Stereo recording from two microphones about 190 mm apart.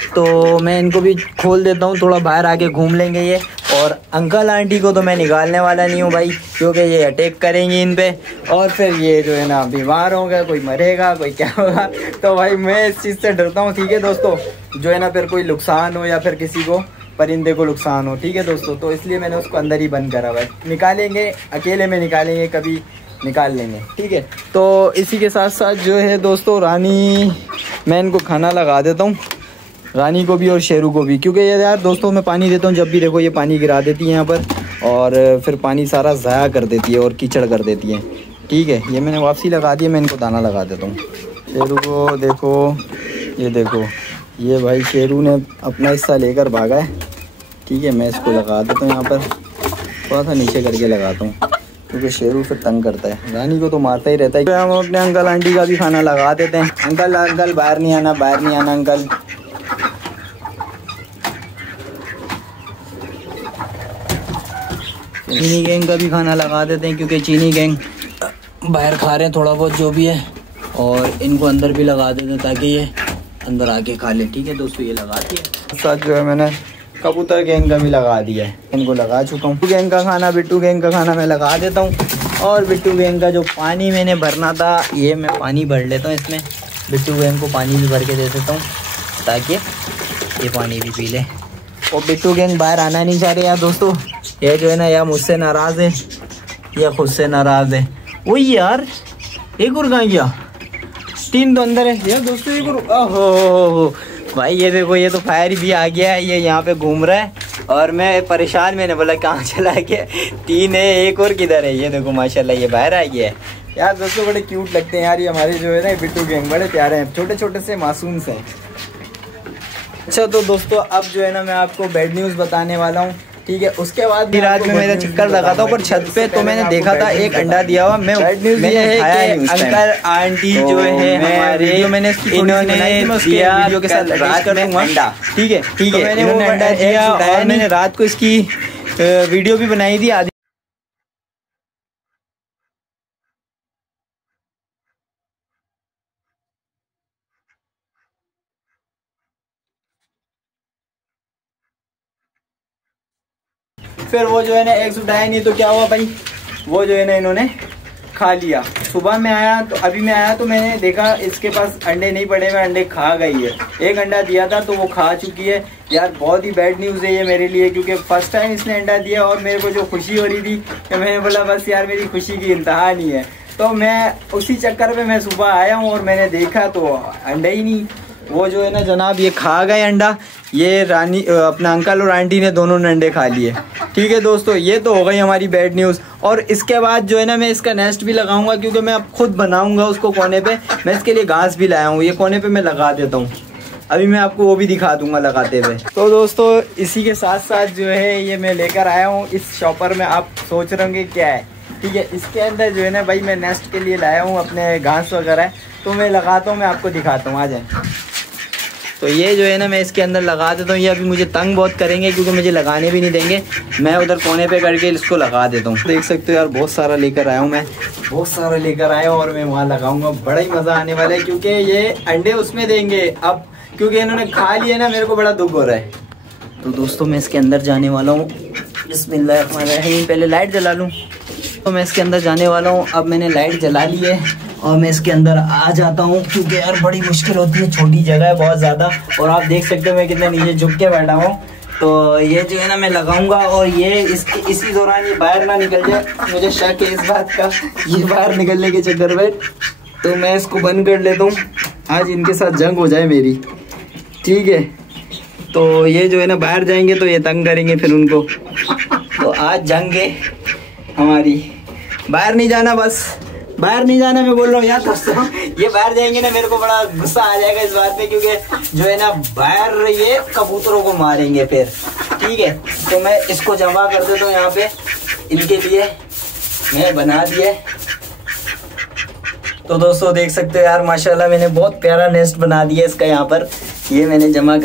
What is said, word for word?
तो मैं इनको भी खोल देता हूँ, थोड़ा बाहर आके घूम लेंगे ये। और अंकल आंटी को तो मैं निकालने वाला नहीं हूँ भाई, क्योंकि ये अटैक करेंगे इन पे और फिर ये जो है ना बीमार होगा, कोई मरेगा कोई क्या होगा। तो भाई मैं इस चीज़ से डरता हूँ, ठीक है दोस्तों, जो है ना फिर कोई नुकसान हो या फिर किसी को परिंदे को नुकसान हो, ठीक है दोस्तों। तो इसलिए मैंने उसको अंदर ही बंद करा हुआ है। निकालेंगे अकेले में निकालेंगे, कभी निकाल लेंगे, ठीक है। तो इसी के साथ साथ जो है दोस्तों रानी, मैं इनको खाना लगा देता हूँ, रानी को भी और शेरू को भी, क्योंकि ये यार दोस्तों मैं पानी देता हूँ जब भी देखो ये पानी गिरा देती है यहाँ पर और फिर पानी सारा ज़ाया कर देती है और कीचड़ कर देती है, ठीक है। ये मैंने वापसी लगा दी है, मैं इनको दाना लगा देता हूँ। शेरू को देखो, ये देखो ये भाई शेरू ने अपना हिस्सा लेकर भागा है, ठीक है। मैं इसको लगा देता हूँ यहाँ पर, थोड़ा सा नीचे करके लगाता हूँ क्योंकि शेरू फिर तंग करता है, रानी को तो मारता ही रहता है। तो हम अपने अंकल आंटी का भी खाना लगा देते हैं। अंकल अंकल बाहर नहीं आना, बाहर नहीं आना अंकल। चीनी गैंग का भी खाना लगा देते हैं क्योंकि चीनी गैंग बाहर खा रहे हैं थोड़ा बहुत जो भी है, और इनको अंदर भी लगा देते हैं ताकि ये अंदर आके खा ले, ठीक है दोस्तों। ये लगा दिया साथ जो है मैंने कबूतर गैंग का भी लगा दिया है, इनको लगा चुका हूँ। गैंग का खाना, बिट्टू गैंग का खाना मैं लगा देता हूँ। और बिट्टू गैंग का जो पानी मैंने भरना था ये मैं पानी भर लेता हूँ इसमें, बिट्टू गैंग को पानी भी भर के दे देता हूँ ताकि ये पानी भी पी ले। और बिट्टू गैंग बाहर आना नहीं चाह रहे यार दोस्तों, ये जो है ना या मुझसे नाराज़ है या खुद से नाराज़ है। वही यार एक और कहाँ गया, तीन तो अंदर है यार दोस्तों, एक और। ओहो भाई ये देखो ये तो फायर भी आ गया है, ये यहाँ पे घूम रहा है और मैं परेशान, मैंने बोला कहाँ चला गया, तीन है एक और किधर है। ये देखो माशाल्लाह ये बाहर आ गया है यार दोस्तों, बड़े क्यूट लगते हैं यार ये हमारे जो है ना बिट्टू गैंग, बड़े प्यारे हैं, छोटे छोटे से मासूम से। अच्छा तो दोस्तों अब जो है ना मैं आपको बैड न्यूज़ बताने वाला हूँ, ठीक है। उसके बाद रात में मेरा चक्कर लगा था ऊपर छत पे, तो मैंने देखा था एक अंडा दिया हुआ। मैं मैंने है कि अंकल आंटी जो है हमारे, मैंने इन्होंने दिया वीडियो के साथ रात कर दूंगा अंडा, ठीक है ठीक है। मैंने वो अंडा दिया और मैंने रात को इसकी वीडियो भी बनाई थी आधी। फिर वो जो है ना एग्स उठाया नहीं तो क्या हुआ भाई, वो जो है ना इन्होंने खा लिया। सुबह में आया तो अभी मैं आया तो मैंने देखा इसके पास अंडे नहीं पड़े हुए, अंडे खा गई है। एक अंडा दिया था तो वो खा चुकी है यार। बहुत ही बैड न्यूज़ है ये मेरे लिए, क्योंकि फर्स्ट टाइम इसने अंडा दिया और मेरे को जो खुशी हो रही थी कि मैंने बोला बस यार मेरी खुशी की इंतहा नहीं है। तो मैं उसी चक्कर में मैं सुबह आया हूँ और मैंने देखा तो अंडा ही नहीं। वो जो है ना जनाब ये खा गए अंडा, ये रानी अपना अंकल और आंटी ने दोनों ने अंडे खा लिए, ठीक है दोस्तों। ये तो हो गई हमारी बैड न्यूज़। और इसके बाद जो है ना मैं इसका नेस्ट भी लगाऊंगा, क्योंकि मैं अब खुद बनाऊंगा उसको कोने पे। मैं इसके लिए घास भी लाया हूँ, ये कोने पे मैं लगा देता हूँ, अभी मैं आपको वो भी दिखा दूंगा लगाते हुए। तो दोस्तों इसी के साथ साथ जो है ये मैं लेकर आया हूँ इस शॉपर में। आप सोच रहे होंगे क्या है, ठीक है। इसके अंदर जो है ना भाई मैं नेस्ट के लिए लाया हूँ अपने घास वगैरह, तो मैं लगाता हूँ, मैं आपको दिखाता हूँ, आ जाए। तो ये जो है ना मैं इसके अंदर लगा देता हूँ। ये अभी मुझे तंग बहुत करेंगे क्योंकि मुझे लगाने भी नहीं देंगे। मैं उधर कोने पे करके इसको लगा देता हूँ। देख सकते हो यार बहुत सारा लेकर आया हूँ मैं, बहुत सारा लेकर आया हूँ और मैं वहाँ लगाऊंगा। बड़ा ही मज़ा आने वाला है क्योंकि ये अंडे उसमें देंगे अब, क्योंकि इन्होंने खा लिए ना, मेरे को बड़ा दुख हो रहा है। तो दोस्तों मैं इसके अंदर जाने वाला हूँ, बिस्मिल्लाहिर्रहमानिर्रहीम। पहले लाइट जला लूँ। तो मैं इसके अंदर जाने वाला हूँ। अब मैंने लाइट जला ली है और मैं इसके अंदर आ जाता हूँ, क्योंकि यार बड़ी मुश्किल होती है, छोटी जगह है बहुत ज़्यादा। और आप देख सकते हो मैं कितने नीचे झुक के बैठा हूँ। तो ये जो है ना मैं लगाऊंगा और ये इसके इसी दौरान ये बाहर ना निकल जाए, मुझे शक है इस बात का, ये बाहर निकलने के चक्कर में। तो मैं इसको बंद कर लेता हूँ, आज इनके साथ जंग हो जाए मेरी, ठीक है। तो ये जो है ना बाहर जाएंगे तो ये तंग करेंगे फिर उनको, तो आज जंग है हमारी। बाहर नहीं जाना, बस बाहर नहीं जाना, मैं बोल रहा हूँ यार दोस्तों। ये बाहर जाएंगे ना मेरे को बड़ा गुस्सा आ जाएगा इस बात पे, क्योंकि जो है ना बाहर ये कबूतरों को मारेंगे फिर, ठीक है। तो मैं इसको जमा कर देता हूँ यहाँ पे, इनके लिए मैं बना दिया। तो दोस्तों देख सकते हो यार माशाल्लाह मैंने बहुत प्यारा नेस्ट बना दिया इसका यहाँ पर, ये मैंने जमा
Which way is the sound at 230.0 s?
10° right (ahead or behind).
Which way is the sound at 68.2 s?
20° right (ahead or behind).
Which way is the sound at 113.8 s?
20° left (ahead or behind).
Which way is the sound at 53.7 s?
15° right (ahead or behind).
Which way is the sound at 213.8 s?
5° right (ahead or behind).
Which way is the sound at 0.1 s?
5° left (ahead or behind).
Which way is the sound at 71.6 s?
30° right (ahead or behind).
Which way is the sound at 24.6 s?
5° right (ahead or behind).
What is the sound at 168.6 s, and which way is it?
Speech, 10° left (ahead or behind).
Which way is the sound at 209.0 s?
Centre (ahead or behind).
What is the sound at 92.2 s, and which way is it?
Speech, 5° right (ahead or behind).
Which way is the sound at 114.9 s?
10° left (ahead or behind).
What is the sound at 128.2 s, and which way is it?
Speech, 10° right (ahead or behind).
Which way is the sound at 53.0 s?
Centre (ahead or behind).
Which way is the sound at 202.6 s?
10° left (ahead or behind).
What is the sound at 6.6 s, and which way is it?
Speech, 15° right (ahead or behind).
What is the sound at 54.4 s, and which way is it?
Music, centre (ahead or behind).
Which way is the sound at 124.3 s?
5° right (ahead or behind).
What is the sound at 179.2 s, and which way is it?
Speech, centre (ahead or behind).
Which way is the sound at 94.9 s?
5° right (ahead or behind).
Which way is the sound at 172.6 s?
5° left (ahead or behind).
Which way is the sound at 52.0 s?
15° right (ahead or behind).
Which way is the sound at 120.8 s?
10° left (ahead or behind).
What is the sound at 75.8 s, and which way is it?
Speech, 5° right (ahead or behind).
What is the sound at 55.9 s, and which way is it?
Speech, centre (ahead or behind).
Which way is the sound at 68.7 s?
30° right (ahead or behind).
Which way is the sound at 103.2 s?
5° right (ahead or behind).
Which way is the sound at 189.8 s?
5° right (ahead or behind).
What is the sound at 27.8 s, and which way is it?
Speech, 5° right (ahead or behind).